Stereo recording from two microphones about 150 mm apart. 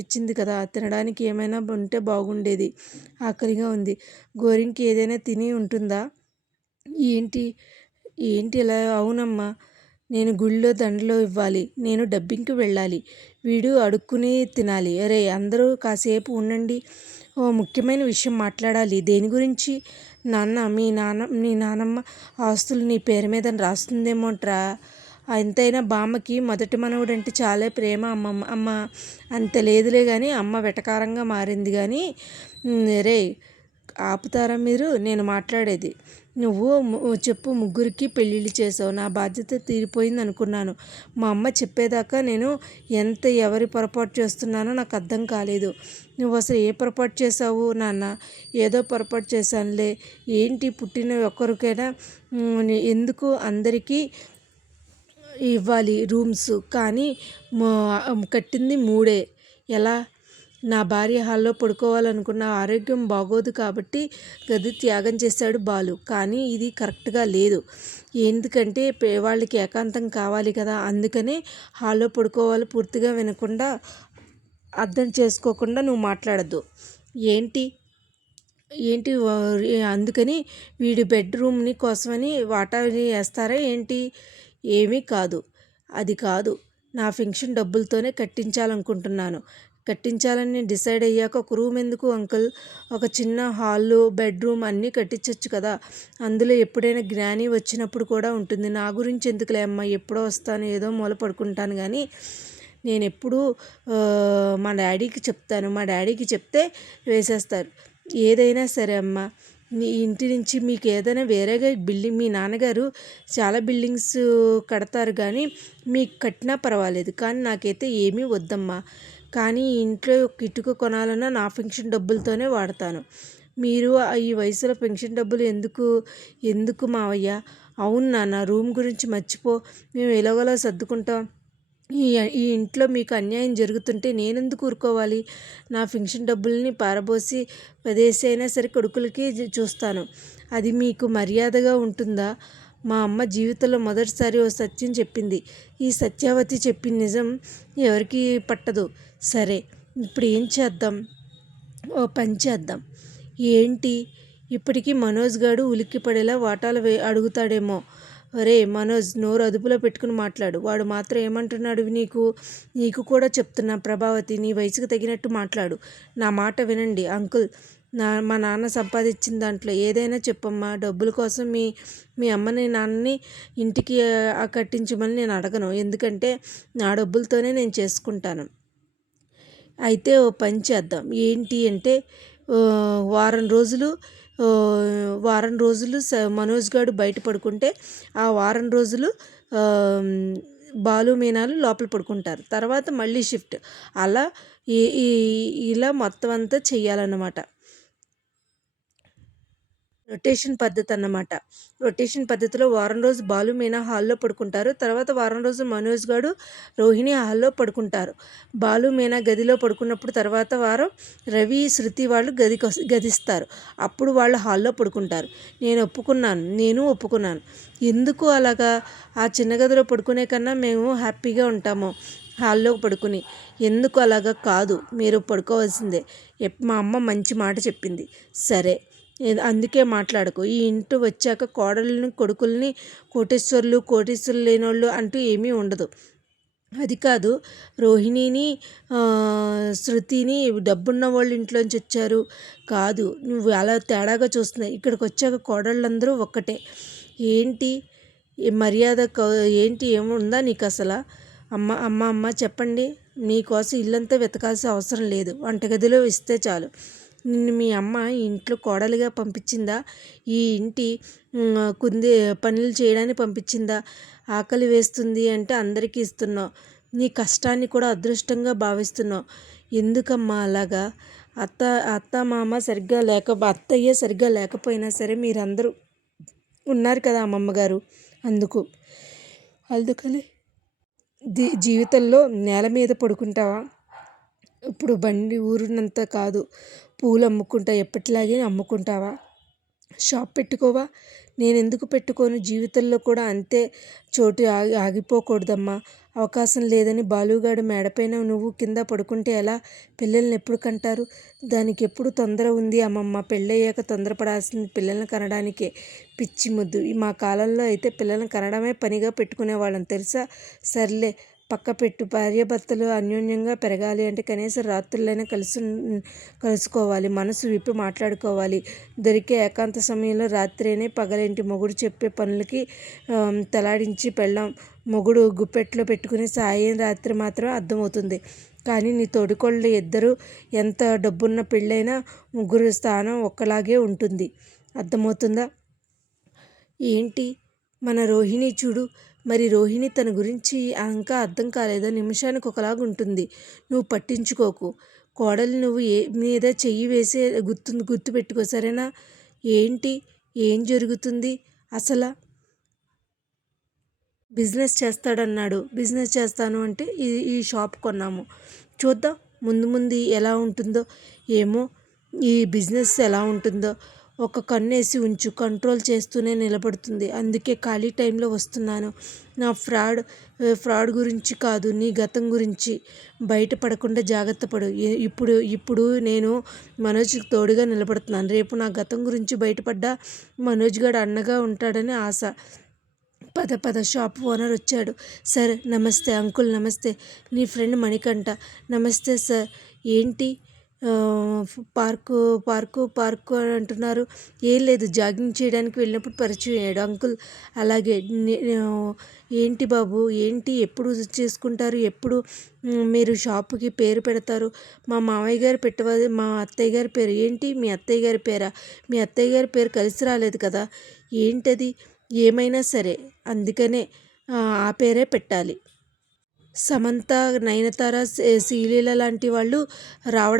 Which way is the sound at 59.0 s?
30° right (ahead or behind).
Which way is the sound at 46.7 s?
20° right (ahead or behind).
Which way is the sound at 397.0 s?
25° right (ahead or behind).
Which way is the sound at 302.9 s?
10° right (ahead or behind).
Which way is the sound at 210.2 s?
25° right (ahead or behind).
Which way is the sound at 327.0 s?
15° right (ahead or behind).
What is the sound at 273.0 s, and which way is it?
Speech, 30° right (ahead or behind).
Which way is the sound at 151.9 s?
25° right (ahead or behind).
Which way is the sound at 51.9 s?
10° right (ahead or behind).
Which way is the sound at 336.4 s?
25° right (ahead or behind).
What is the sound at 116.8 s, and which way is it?
Speech, 20° right (ahead or behind).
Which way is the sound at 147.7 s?
25° right (ahead or behind).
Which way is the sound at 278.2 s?
25° right (ahead or behind).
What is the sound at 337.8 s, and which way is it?
Speech, 20° right (ahead or behind).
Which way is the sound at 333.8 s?
5° right (ahead or behind).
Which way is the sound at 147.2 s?
10° right (ahead or behind).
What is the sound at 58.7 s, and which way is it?
Speech, 15° right (ahead or behind).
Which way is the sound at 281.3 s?
25° right (ahead or behind).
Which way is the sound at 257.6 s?
25° right (ahead or behind).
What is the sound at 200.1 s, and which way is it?
Speech, 25° right (ahead or behind).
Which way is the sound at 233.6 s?
25° right (ahead or behind).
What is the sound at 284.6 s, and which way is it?
Speech, 25° right (ahead or behind).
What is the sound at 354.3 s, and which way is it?
A woman's voice, 20° right (ahead or behind).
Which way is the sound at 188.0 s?
25° right (ahead or behind).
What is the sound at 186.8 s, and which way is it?
Speech, 25° right (ahead or behind).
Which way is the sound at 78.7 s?
25° right (ahead or behind).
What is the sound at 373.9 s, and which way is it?
Speech, 25° right (ahead or behind).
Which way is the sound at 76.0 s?
20° right (ahead or behind).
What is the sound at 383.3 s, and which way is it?
Speech, 25° right (ahead or behind).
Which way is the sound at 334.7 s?
20° right (ahead or behind).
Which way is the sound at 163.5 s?
20° right (ahead or behind).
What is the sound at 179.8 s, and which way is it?
Speech, 25° right (ahead or behind).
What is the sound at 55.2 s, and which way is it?
A woman's voice, 25° right (ahead or behind).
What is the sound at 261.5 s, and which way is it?
Speech, 25° right (ahead or behind).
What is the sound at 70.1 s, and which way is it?
Speech, 25° right (ahead or behind).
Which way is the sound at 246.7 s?
10° right (ahead or behind).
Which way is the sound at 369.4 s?
20° right (ahead or behind).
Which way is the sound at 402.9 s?
20° right (ahead or behind).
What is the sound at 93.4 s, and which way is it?
Speech, 20° right (ahead or behind).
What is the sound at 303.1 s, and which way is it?
Speech, 20° right (ahead or behind).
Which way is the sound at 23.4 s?
25° right (ahead or behind).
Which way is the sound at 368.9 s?
10° right (ahead or behind).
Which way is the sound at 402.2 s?
10° right (ahead or behind).